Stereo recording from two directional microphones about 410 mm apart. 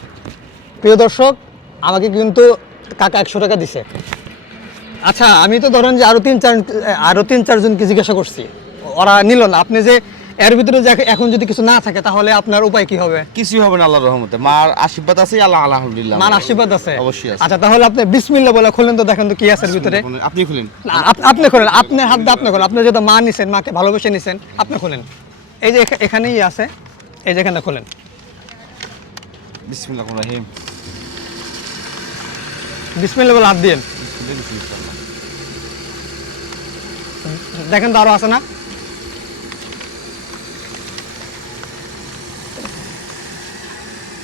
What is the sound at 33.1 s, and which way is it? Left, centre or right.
Speech, left.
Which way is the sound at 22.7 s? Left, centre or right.
Centre.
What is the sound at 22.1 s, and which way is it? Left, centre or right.
Speech, centre.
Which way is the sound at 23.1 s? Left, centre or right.
Left.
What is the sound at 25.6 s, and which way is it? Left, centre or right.
Speech, left.